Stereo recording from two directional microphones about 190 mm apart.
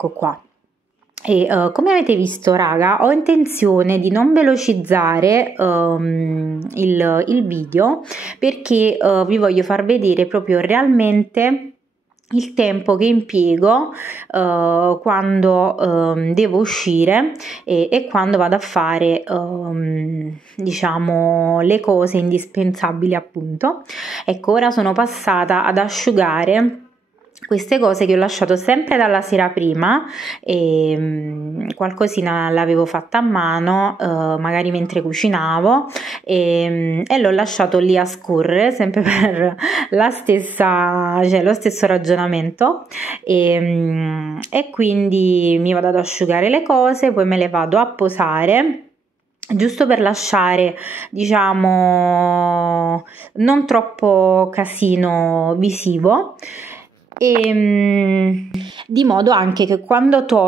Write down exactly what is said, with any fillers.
ecco qua. E uh, come avete visto raga, ho intenzione di non velocizzare um, il, il video, perché uh, vi voglio far vedere proprio realmente il tempo che impiego uh, quando um, devo uscire e, e quando vado a fare um, diciamo le cose indispensabili, appunto. Ecco, ora sono passata ad asciugare queste cose che ho lasciato sempre dalla sera prima, e um, qualcosina l'avevo fatta a mano uh, magari mentre cucinavo, e, e l'ho lasciato lì a scorrere sempre per la stessa, cioè lo stesso ragionamento, e, um, e quindi mi vado ad asciugare le cose, poi me le vado a posare, giusto per lasciare, diciamo, non troppo casino visivo, e di modo anche che quando torno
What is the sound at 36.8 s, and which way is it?
A woman's voice, 10° left (ahead or behind).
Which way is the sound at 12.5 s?
5° right (ahead or behind).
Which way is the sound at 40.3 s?
10° right (ahead or behind).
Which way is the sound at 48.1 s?
10° right (ahead or behind).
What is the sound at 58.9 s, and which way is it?
A woman's voice, 20° right (ahead or behind).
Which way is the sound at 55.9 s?
10° right (ahead or behind).